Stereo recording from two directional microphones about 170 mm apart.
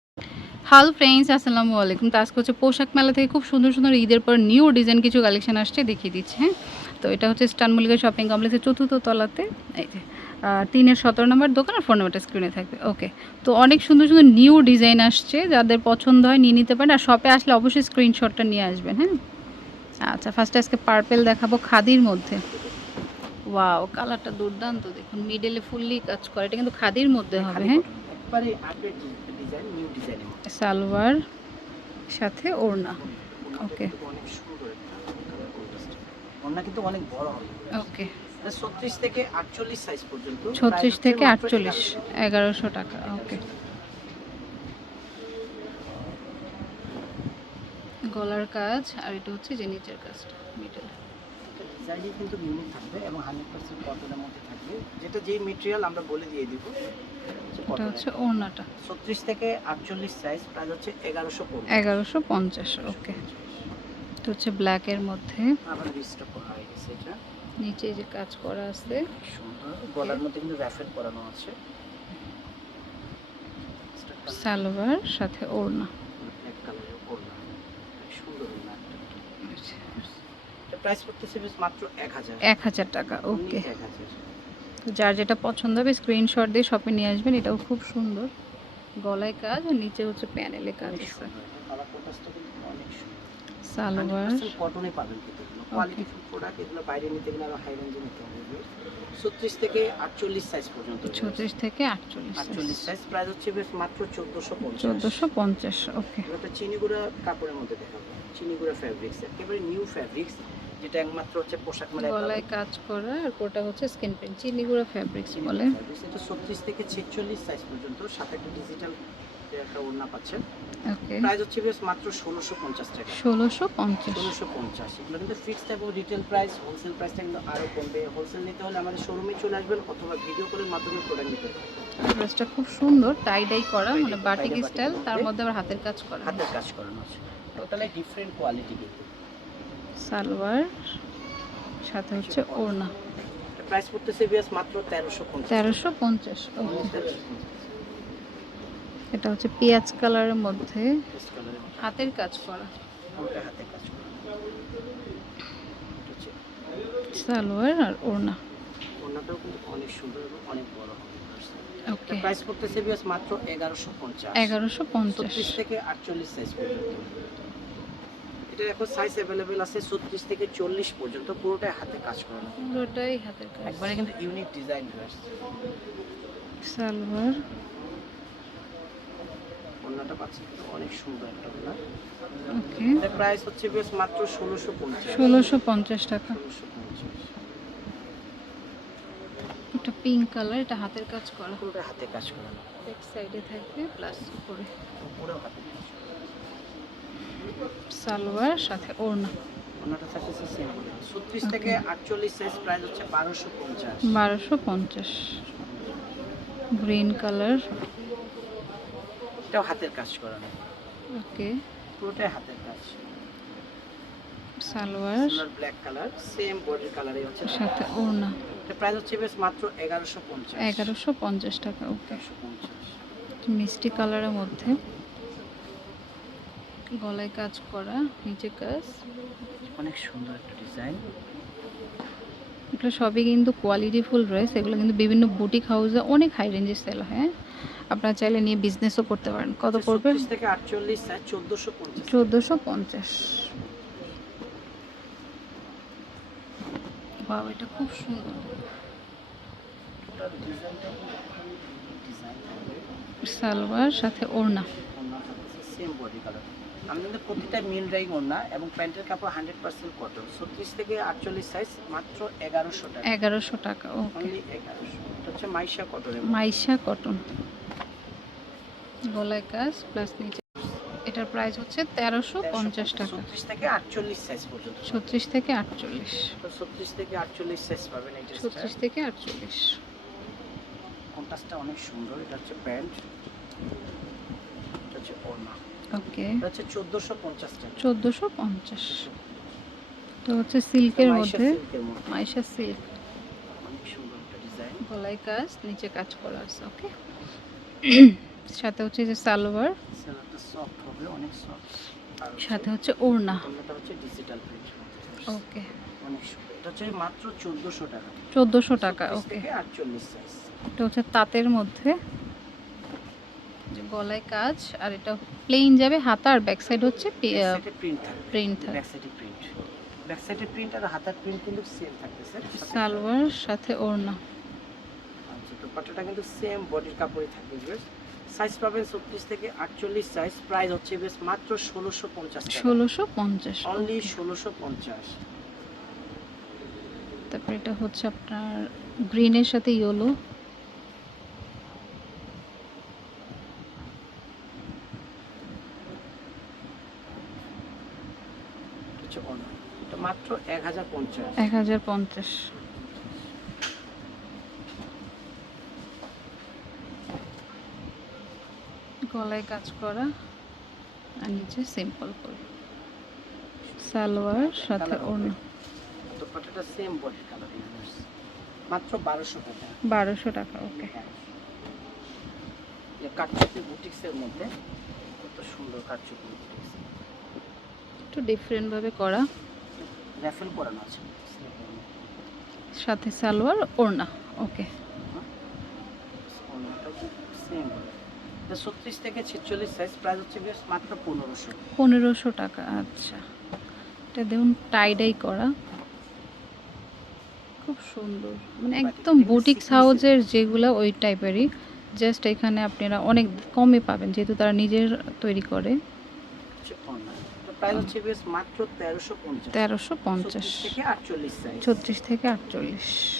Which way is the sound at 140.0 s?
10° right (ahead or behind).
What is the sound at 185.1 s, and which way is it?
Speech, 10° right (ahead or behind).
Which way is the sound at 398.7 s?
5° right (ahead or behind).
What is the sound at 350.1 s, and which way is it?
A woman's voice, 5° right (ahead or behind).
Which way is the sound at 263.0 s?
5° right (ahead or behind).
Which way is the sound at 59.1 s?
15° right (ahead or behind).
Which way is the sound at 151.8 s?
5° right (ahead or behind).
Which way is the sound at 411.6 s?
15° right (ahead or behind).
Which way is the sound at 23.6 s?
10° right (ahead or behind).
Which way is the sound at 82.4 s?
5° right (ahead or behind).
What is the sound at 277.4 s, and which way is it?
A woman's voice, 10° right (ahead or behind).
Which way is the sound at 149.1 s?
15° right (ahead or behind).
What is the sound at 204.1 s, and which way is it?
Speech, centre (ahead or behind).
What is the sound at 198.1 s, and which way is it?
Speech, centre (ahead or behind).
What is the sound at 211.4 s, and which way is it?
Speech, 5° right (ahead or behind).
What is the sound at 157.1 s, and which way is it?
Speech, 5° right (ahead or behind).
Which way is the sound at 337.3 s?
5° right (ahead or behind).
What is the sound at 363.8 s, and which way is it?
A woman's voice, 5° right (ahead or behind).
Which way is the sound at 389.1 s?
5° right (ahead or behind).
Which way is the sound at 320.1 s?
10° right (ahead or behind).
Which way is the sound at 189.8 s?
5° right (ahead or behind).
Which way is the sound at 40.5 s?
10° right (ahead or behind).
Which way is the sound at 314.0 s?
Centre (ahead or behind).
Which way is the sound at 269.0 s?
Centre (ahead or behind).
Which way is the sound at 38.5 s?
20° right (ahead or behind).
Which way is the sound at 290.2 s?
10° right (ahead or behind).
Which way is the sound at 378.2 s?
Centre (ahead or behind).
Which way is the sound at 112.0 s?
5° right (ahead or behind).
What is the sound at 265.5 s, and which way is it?
Speech, 10° right (ahead or behind).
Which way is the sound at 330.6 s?
10° right (ahead or behind).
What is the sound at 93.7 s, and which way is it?
Speech, centre (ahead or behind).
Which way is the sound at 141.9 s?
10° right (ahead or behind).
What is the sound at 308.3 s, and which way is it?
Speech, 5° right (ahead or behind).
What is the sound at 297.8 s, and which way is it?
Speech, 5° right (ahead or behind).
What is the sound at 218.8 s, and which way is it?
Speech, 20° right (ahead or behind).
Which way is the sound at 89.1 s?
5° right (ahead or behind).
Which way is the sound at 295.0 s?
Centre (ahead or behind).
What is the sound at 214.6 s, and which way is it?
Speech, centre (ahead or behind).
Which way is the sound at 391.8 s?
5° right (ahead or behind).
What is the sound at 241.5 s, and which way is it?
Speech, 10° right (ahead or behind).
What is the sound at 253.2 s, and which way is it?
Speech, 5° right (ahead or behind).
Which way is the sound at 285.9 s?
Centre (ahead or behind).